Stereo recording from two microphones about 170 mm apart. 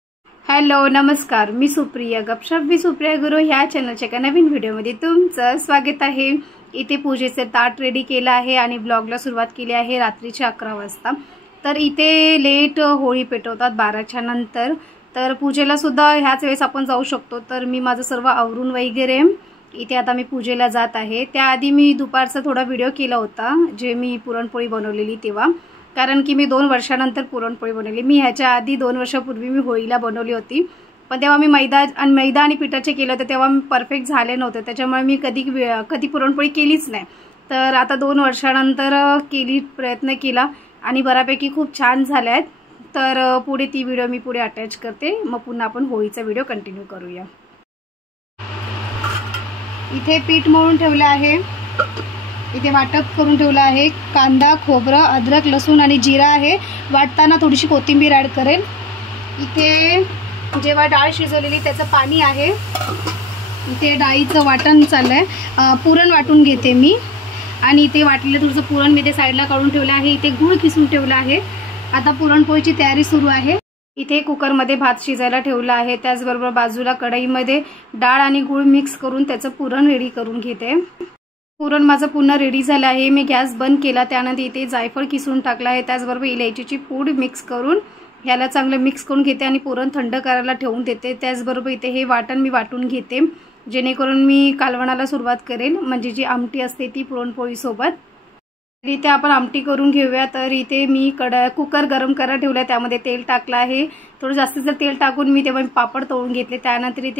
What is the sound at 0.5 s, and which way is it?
A woman's voice, 10° left (ahead or behind).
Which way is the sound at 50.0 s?
50° left (ahead or behind).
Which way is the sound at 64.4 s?
60° left (ahead or behind).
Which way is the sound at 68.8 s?
30° left (ahead or behind).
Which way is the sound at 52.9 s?
50° left (ahead or behind).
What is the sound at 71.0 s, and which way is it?
Speech, 45° left (ahead or behind).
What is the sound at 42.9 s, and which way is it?
Speech, 10° left (ahead or behind).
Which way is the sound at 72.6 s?
50° left (ahead or behind).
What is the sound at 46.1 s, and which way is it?
Speech, 10° left (ahead or behind).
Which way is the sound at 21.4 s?
5° left (ahead or behind).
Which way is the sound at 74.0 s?
10° left (ahead or behind).